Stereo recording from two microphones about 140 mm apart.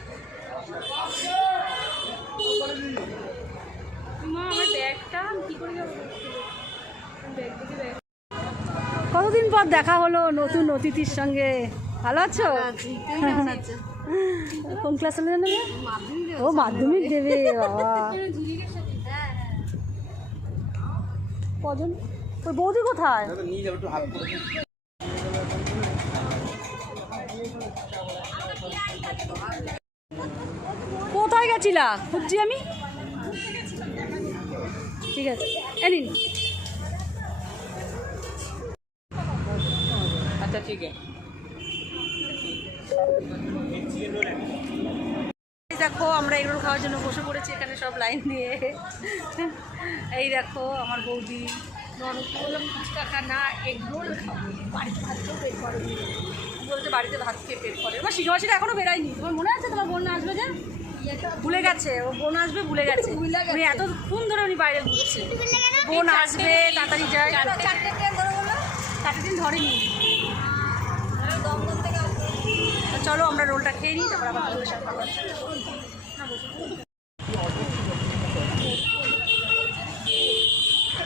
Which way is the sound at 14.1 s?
20° right (ahead or behind).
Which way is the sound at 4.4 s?
Centre (ahead or behind).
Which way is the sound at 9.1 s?
15° right (ahead or behind).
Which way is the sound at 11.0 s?
5° right (ahead or behind).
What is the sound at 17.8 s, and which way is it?
A woman's voice, 25° right (ahead or behind).